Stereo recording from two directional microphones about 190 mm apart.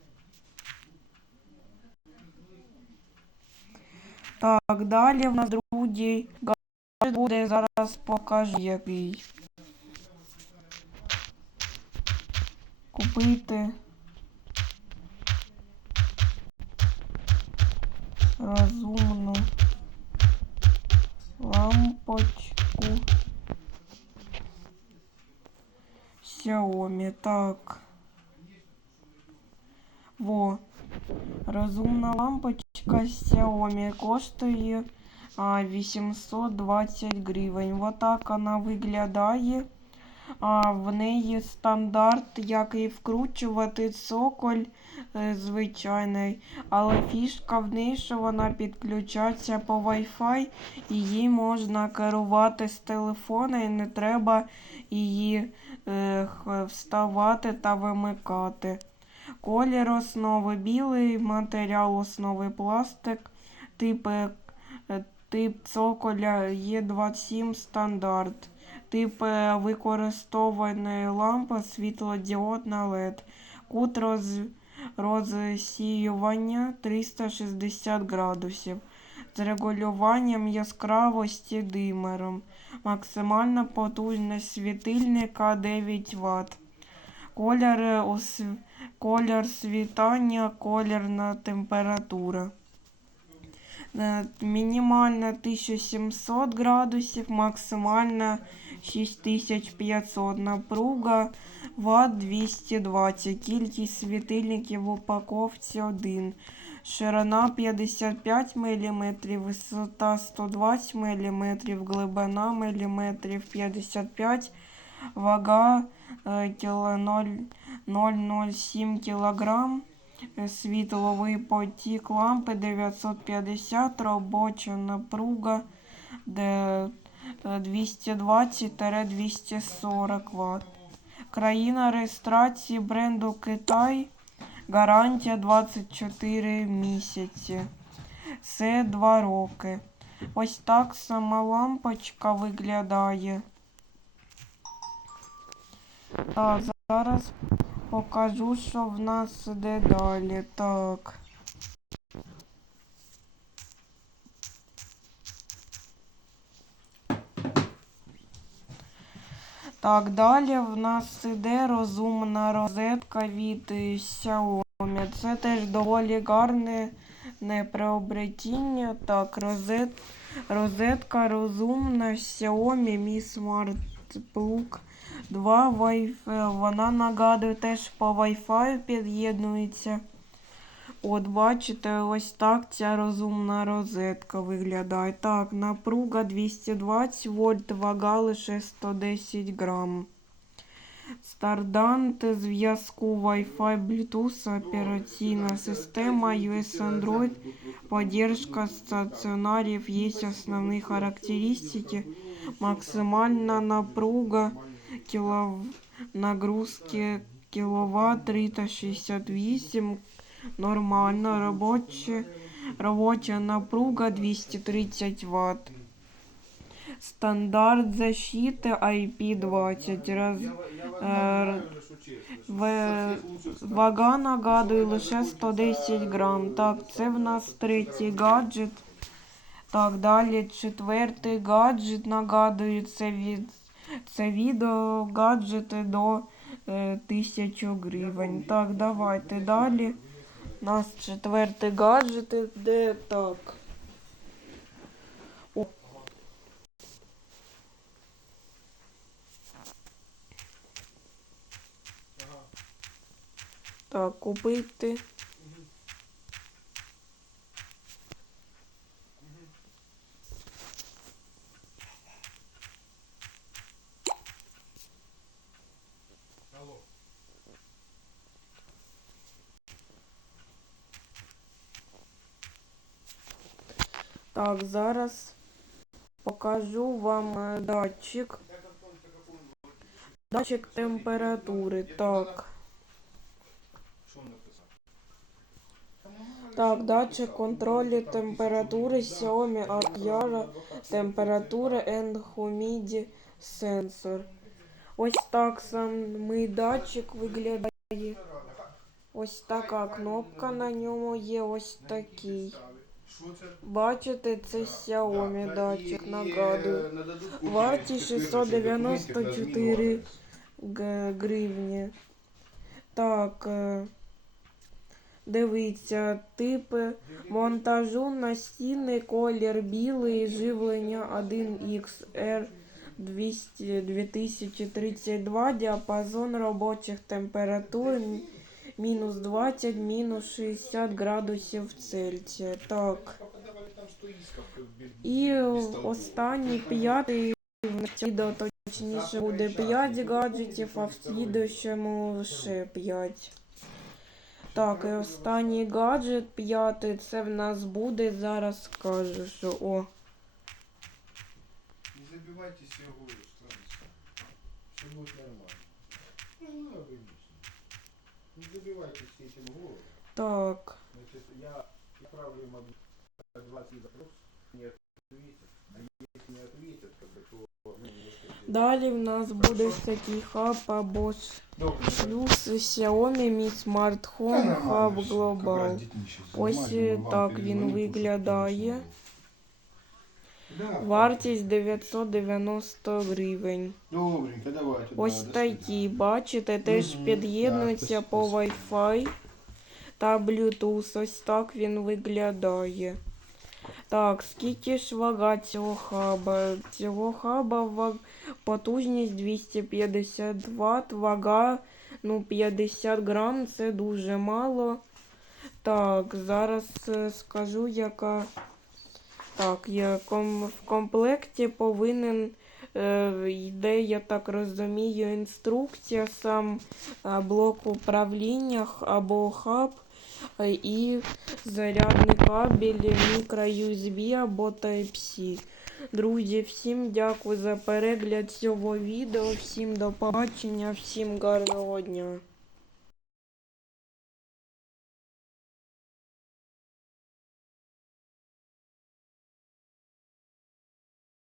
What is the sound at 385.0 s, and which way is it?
Speech, 5° right (ahead or behind).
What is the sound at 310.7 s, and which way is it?
Speech, 10° right (ahead or behind).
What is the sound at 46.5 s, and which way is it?
A woman's voice, centre (ahead or behind).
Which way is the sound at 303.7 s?
10° right (ahead or behind).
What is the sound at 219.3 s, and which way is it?
Speech, 5° right (ahead or behind).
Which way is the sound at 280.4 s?
10° right (ahead or behind).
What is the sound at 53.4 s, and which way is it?
Speech, 5° left (ahead or behind).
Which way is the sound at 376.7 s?
5° right (ahead or behind).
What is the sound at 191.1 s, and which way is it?
Speech, 10° right (ahead or behind).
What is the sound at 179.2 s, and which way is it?
Speech, centre (ahead or behind).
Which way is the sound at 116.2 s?
10° right (ahead or behind).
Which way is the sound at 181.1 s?
5° right (ahead or behind).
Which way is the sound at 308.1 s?
20° right (ahead or behind).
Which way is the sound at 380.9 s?
5° right (ahead or behind).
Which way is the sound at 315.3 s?
10° right (ahead or behind).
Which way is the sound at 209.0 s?
5° right (ahead or behind).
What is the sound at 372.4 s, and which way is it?
Speech, 20° right (ahead or behind).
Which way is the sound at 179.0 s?
10° right (ahead or behind).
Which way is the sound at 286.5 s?
15° right (ahead or behind).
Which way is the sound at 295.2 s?
10° right (ahead or behind).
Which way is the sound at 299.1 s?
15° right (ahead or behind).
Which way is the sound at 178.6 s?
Centre (ahead or behind).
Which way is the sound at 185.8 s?
10° right (ahead or behind).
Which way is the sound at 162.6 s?
10° right (ahead or behind).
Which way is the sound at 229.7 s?
10° right (ahead or behind).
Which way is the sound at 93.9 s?
15° right (ahead or behind).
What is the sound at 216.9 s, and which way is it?
Speech, 10° right (ahead or behind).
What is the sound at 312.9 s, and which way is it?
Speech, 15° right (ahead or behind).